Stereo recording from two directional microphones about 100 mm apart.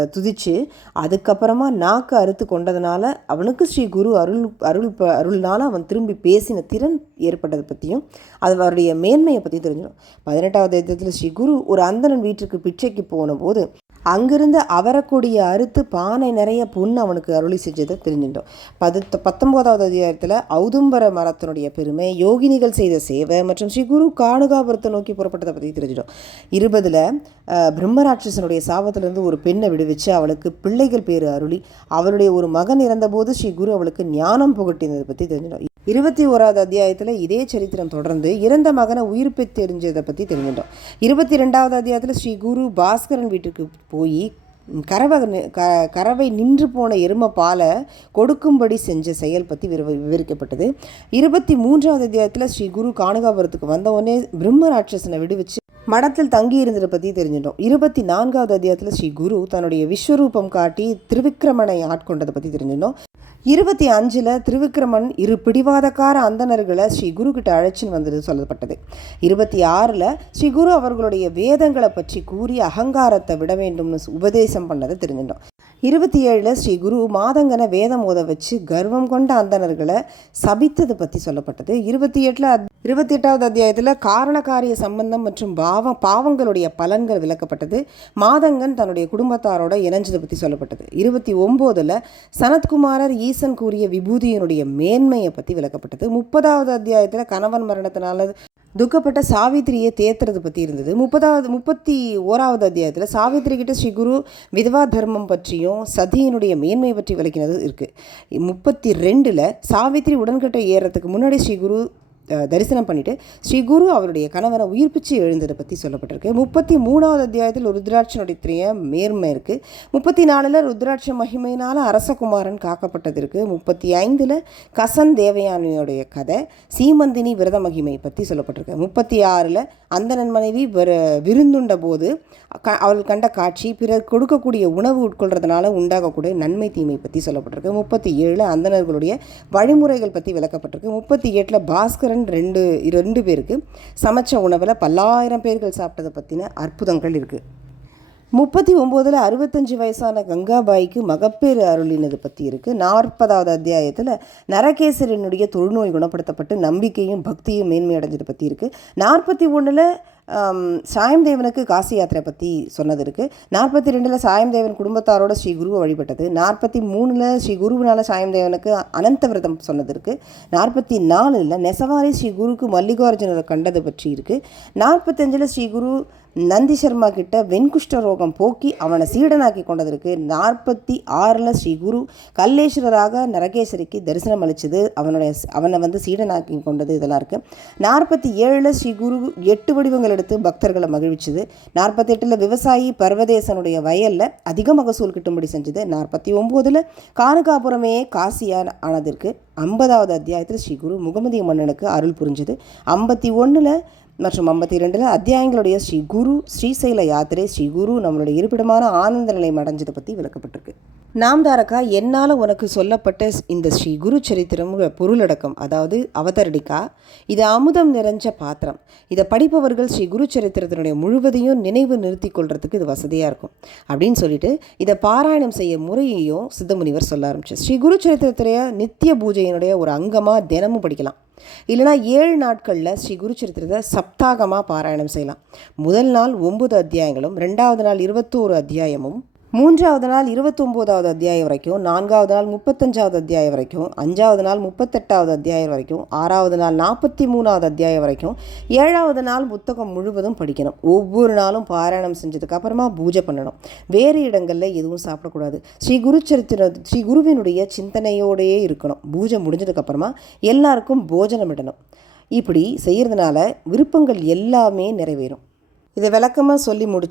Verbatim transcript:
துதிச்சு அதுக்கப்புறமா நாக்கு அறுத்து கொண்டதுனால அவனுக்கு ஸ்ரீ குரு அருள் அருள் அருள்னால அவன் திரும்பி பேசின திறன் ஏற்பட்டதை பற்றியும் அது அவருடைய மேன்மையை பற்றியும் தெரிஞ்சிடும். பதினெட்டாவது அத்தியாயத்தில் ஸ்ரீ குரு ஒரு அந்தணன் வீட்டுக்கு பிச்சைக்கு போன போது அங்கிருந்து அவரக்கூடிய அறுத்து பானை நிறைய பொண்ணு அவனுக்கு அருளி செஞ்சதை தெரிஞ்சுட்டோம். பத்து பத்தொம்போதாவது அதிகாரத்தில் ஔதும்பர மரத்தினுடைய பெருமை, யோகினிகள் செய்த சேவை மற்றும் ஸ்ரீ குரு காணுகாபுரத்தை நோக்கி புறப்பட்டதை பற்றி தெரிஞ்சிட்டோம். இருபதில் பிரம்மராட்சசனுடைய சாபத்திலிருந்து ஒரு பெண்ணை விடுவிச்சு அவளுக்கு பிள்ளைகள் பேர் அருளி அவளுடைய ஒரு மகன் இறந்தபோது ஸ்ரீ குரு அவளுக்கு ஞானம் புகட்டினதை பற்றி தெரிஞ்சிட்டோம். இருபத்தி ஓராவது அத்தியாயத்தில் இதே சரித்திரம் தொடர்ந்து இறந்த மகனை உயிர்ப்பை தெரிஞ்சதை பற்றி தெரிஞ்சிட்டோம். இருபத்தி ரெண்டாவது அத்தியாயத்தில் ஸ்ரீ குரு பாஸ்கரன் வீட்டுக்கு போய் கறவை க கறவை நின்று போன எருமை பாலை கொடுக்கும்படி செஞ்ச செயல் பற்றி விவ விவரிக்கப்பட்டது. இருபத்தி மூன்றாவது அத்தியாயத்தில் ஸ்ரீ குரு காணுகாபுரத்துக்கு வந்தவொடனே பிரம்மராட்சசனை விடுவிச்சு மடத்தில் தங்கி இருந்ததை பற்றி தெரிஞ்சிட்டோம். இருபத்தி நான்காவது அத்தியாயத்தில் ஸ்ரீ குரு தன்னுடைய விஸ்வரூபம் காட்டி திருவிக்கிரமனை ஆட்கொண்டதை பற்றி தெரிஞ்சிட்டோம். இருபத்தி அஞ்சில் திருவிக்கிரமன் இரு பிடிவாதக்கார அந்தணர்களை ஸ்ரீ குரு கிட்ட அழைச்சின்னு வந்தது சொல்லப்பட்டது. இருபத்தி ஆறில் ஸ்ரீ குரு அவர்களுடைய வேதங்களை பற்றி கூறி அகங்காரத்தை விட வேண்டும்னு உபதேசம் பண்ணதை தெரிஞ்சிட்டோம். இருபத்தி ஏழில் ஸ்ரீ குரு மாதங்கனை வேதம் ஓத வச்சு கர்வம் கொண்ட அந்தணர்களை சபித்ததை பற்றி சொல்லப்பட்டது. இருபத்தி எட்டில் இருபத்தி எட்டாவது அத்தியாயத்தில் காரணக்காரிய சம்பந்தம் மற்றும் பாவ பாவங்களுடைய பலன்கள் விளக்கப்பட்டது. மாதங்கன் தன்னுடைய குடும்பத்தாரோட இணைஞ்சதை பற்றி சொல்லப்பட்டது. இருபத்தி ஒம்போதில் சனத்குமாரர் ஈசன் கூறிய விபூதியினுடைய மேன்மையை பற்றி விளக்கப்பட்டது. முப்பதாவது அத்தியாயத்தில் கணவன் மரணத்தினால துக்கப்பட்ட சாவித்திரியை தேத்துறது பற்றி இருந்தது. முப்பதாவது முப்பத்தி ஓராவது அத்தியாயத்தில் சாவித்திரி கிட்ட ஸ்ரீ குரு விதவா தர்மம் பற்றியும் சதியினுடைய மேன்மை பற்றி விளக்கினது இருக்குது. முப்பத்தி ரெண்டில் சாவித்திரி உடன்கட்டை ஏறுறதுக்கு முன்னாடி ஸ்ரீ குரு தரிசனம் பண்ணிவிட்டு ஸ்ரீ குரு அவருடைய கணவனை உயிர்ப்பிச்சு எழுந்ததை பற்றி சொல்லப்பட்டிருக்கு. முப்பத்தி மூணாவது அத்தியாயத்தில் ருத்ராட்சனுடைய மேன்மை இருக்குது. முப்பத்தி நாலில் ருத்ராட்ச மகிமையினால் அரசகுமாரன் காக்கப்பட்டது இருக்குது. முப்பத்தி ஐந்தில் கசன் தேவயானியோடைய கதை சீமந்தினி விரத மகிமை பற்றி சொல்லப்பட்டிருக்கு. முப்பத்தி ஆறில் அந்தணன் மனைவி விருந்துண்ட போது க அவள் கண்ட காட்சி, பிறர் கொடுக்கக்கூடிய உணவு உட்கொள்றதுனால உண்டாகக்கூடிய நன்மை தீமை பற்றி சொல்லப்பட்டிருக்கு. முப்பத்தி ஏழில் அந்தணர்களுடைய வழிமுறைகள் பற்றி விளக்கப்பட்டிருக்கு. முப்பத்தி எட்டில் பாஸ்கரன் ரெண்டு ரெண்டு பேருக்கு சமைச்ச உணவில் பல்லாயிரம் பேர்கள் சாப்பிட்டதை பற்றின அற்புதங்கள் இருக்குது. முப்பத்தி ஒம்போதில் அறுபத்தஞ்சு வயசான கங்காபாய்க்கு மகப்பேறு அருளினது பற்றி இருக்குது. நாற்பதாவது அத்தியாயத்தில் நரகேசரனுடைய தொழுநோய் குணப்படுத்தப்பட்டு நம்பிக்கையும் பக்தியும் மேன்மை அடைஞ்சதை பற்றி இருக்குது. நாற்பத்தி ஒன்றில் சாயம்தேவனுக்கு காசி யாத்திரை பற்றி சொன்னது இருக்குது. நாற்பத்தி ரெண்டில் சாயம்தேவன் குடும்பத்தாரோட ஸ்ரீ குருவை வழிபட்டது. நாற்பத்தி மூணில் ஸ்ரீ குருவினால் சாயம்தேவனுக்கு அனந்த விரதம் சொன்னது இருக்குது. நாற்பத்தி நாலில் நெசவாரி ஸ்ரீ குருக்கு மல்லிகார்ஜுனரை கண்டது பற்றி இருக்குது. நாற்பத்தஞ்சில் ஸ்ரீ குரு நந்தி சர்மா கிட்ட வெண்குஷ்ட ரோகம் போக்கி அவனை சீடனாக்கி கொண்டது இருக்குது. நாற்பத்தி ஆறில் ஸ்ரீ குரு கல்லேஸ்வரராக நரகேஸ்வரிக்கு தரிசனம் அளித்தது, அவனுடைய அவனை வந்து சீடனாக்கி கொண்டது, இதெல்லாம் இருக்குது. நாற்பத்தி ஏழில் ஸ்ரீ குரு எட்டு வடிவங்கள் எடுத்து பக்தர்களை மகிழ்விச்சது. நாற்பத்தி எட்டில் விவசாயி பர்வதேசனுடைய வயலில் அதிக மகசூல் கிட்டும்படி செஞ்சது. நாற்பத்தி ஒம்போதில் காணுகாபுரமே காசியாக ஆனதற்கு. ஐம்பதாவது அத்தியாயத்தில் ஸ்ரீ குரு முகமதிய மன்னனுக்கு அருள் புரிஞ்சது. ஐம்பத்தி ஒன்றில் மற்றும் ஐம்பத்தி ரெண்டில் அத்தியாயங்களுடைய ஸ்ரீ குரு ஸ்ரீசைல யாத்திரை ஸ்ரீ குரு நம்மளுடைய இருப்பிடமான ஆனந்த நிலையம் அடைஞ்சதை பற்றி விளக்கப்பட்டிருக்கு. நாம் தாரகா, என்னால் உனக்கு சொல்லப்பட்ட இந்த ஸ்ரீ குரு சரித்திரம் பொருளடக்கம், அதாவது அவதரடிக்கா, இது அமுதம் நிறைஞ்ச பாத்திரம். இதை படிப்பவர்கள் ஸ்ரீ குரு சரித்திரத்தினுடைய முழுவதையும் நினைவு நிறுத்தி கொள்றதுக்கு இது வசதியாக இருக்கும் அப்படின்னு சொல்லிட்டு இதை பாராயணம் செய்ய முறையையும் சித்தமுனிவர் சொல்ல ஆரம்பிச்சார். ஸ்ரீ குரு சரித்திரத்துடைய நித்திய பூஜையினுடைய ஒரு அங்கமாக தினமும் படிக்கலாம். இல்லைனா ஏழு நாட்களில் ஸ்ரீ குரு சரித்திரத்தை சப்தாகமாக பாராயணம் செய்யலாம். முதல் நாள் ஒன்பது அத்தியாயங்களும், ரெண்டாவது நாள் இருபத்தோரு அத்தியாயமும், மூன்றாவது நாள் இருபத்தொம்போதாவது அத்தியாயம் வரைக்கும், நான்காவது நாள் முப்பத்தஞ்சாவது அத்தியாயம் வரைக்கும், அஞ்சாவது நாள் முப்பத்தெட்டாவது அத்தியாயம் வரைக்கும், ஆறாவது நாள் நாற்பத்தி மூணாவது அத்தியாயம் வரைக்கும், ஏழாவது நாள் புத்தகம் முழுவதும் படிக்கணும். ஒவ்வொரு நாளும் பாராயணம் செஞ்சதுக்கு அப்புறமா பூஜை பண்ணணும். வேறு இடங்களில் எதுவும் சாப்பிடக்கூடாது. ஸ்ரீ குரு சரித்திர ஸ்ரீ குருவினுடைய சிந்தனையோடையே இருக்கணும். பூஜை முடிஞ்சதுக்கப்புறமா எல்லாருக்கும் போஜனம் இடணும். இப்படி செய்கிறதுனால விருப்பங்கள் எல்லாமே நிறைவேறும். இதை விளக்கமாக சொல்லி முடிச்சு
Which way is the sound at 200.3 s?
40° right (ahead or behind).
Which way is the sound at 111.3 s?
45° right (ahead or behind).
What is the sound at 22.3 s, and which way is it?
A woman's voice, 45° right (ahead or behind).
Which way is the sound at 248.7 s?
35° right (ahead or behind).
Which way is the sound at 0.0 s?
35° right (ahead or behind).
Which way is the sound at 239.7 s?
30° right (ahead or behind).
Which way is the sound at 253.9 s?
45° right (ahead or behind).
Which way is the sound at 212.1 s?
60° right (ahead or behind).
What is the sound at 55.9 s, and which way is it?
A woman's voice, 30° right (ahead or behind).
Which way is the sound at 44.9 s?
55° right (ahead or behind).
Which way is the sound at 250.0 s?
40° right (ahead or behind).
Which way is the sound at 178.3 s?
40° right (ahead or behind).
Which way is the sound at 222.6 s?
55° right (ahead or behind).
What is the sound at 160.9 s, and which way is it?
A woman's voice, 35° right (ahead or behind).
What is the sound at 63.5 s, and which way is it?
Speech, 35° right (ahead or behind).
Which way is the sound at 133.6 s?
55° right (ahead or behind).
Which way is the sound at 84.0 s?
45° right (ahead or behind).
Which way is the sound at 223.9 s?
70° right (ahead or behind).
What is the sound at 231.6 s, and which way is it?
A woman's voice, 50° right (ahead or behind).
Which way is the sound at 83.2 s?
45° right (ahead or behind).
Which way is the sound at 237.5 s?
55° right (ahead or behind).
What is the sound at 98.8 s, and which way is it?
A woman's voice, 25° right (ahead or behind).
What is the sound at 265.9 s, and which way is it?
A woman's voice, 30° right (ahead or behind).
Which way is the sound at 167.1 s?
40° right (ahead or behind).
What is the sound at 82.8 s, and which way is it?
A woman's voice, 25° right (ahead or behind).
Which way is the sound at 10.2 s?
45° right (ahead or behind).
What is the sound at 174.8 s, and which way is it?
A woman's voice, 30° right (ahead or behind).